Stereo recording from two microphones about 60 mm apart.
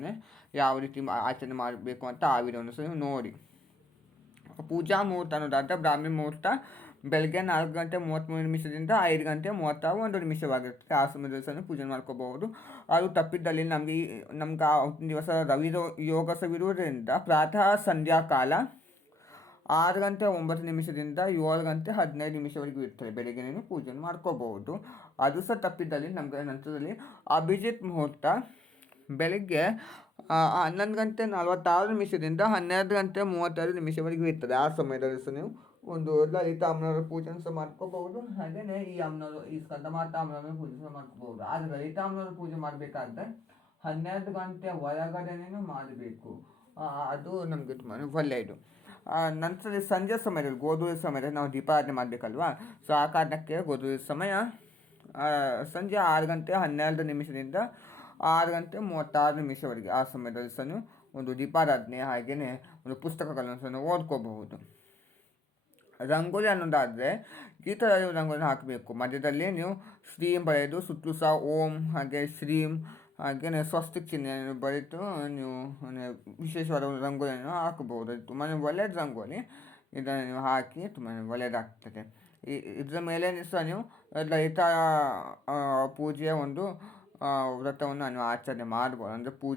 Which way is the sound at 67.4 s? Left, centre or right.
Left.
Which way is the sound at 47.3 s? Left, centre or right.
Centre.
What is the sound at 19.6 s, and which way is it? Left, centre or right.
Speech, left.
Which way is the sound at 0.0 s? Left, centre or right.
Centre.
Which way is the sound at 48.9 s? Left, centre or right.
Left.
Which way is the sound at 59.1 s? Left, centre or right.
Left.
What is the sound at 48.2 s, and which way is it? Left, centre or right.
A man's voice, centre.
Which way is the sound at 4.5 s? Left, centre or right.
Centre.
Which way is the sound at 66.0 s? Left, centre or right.
Left.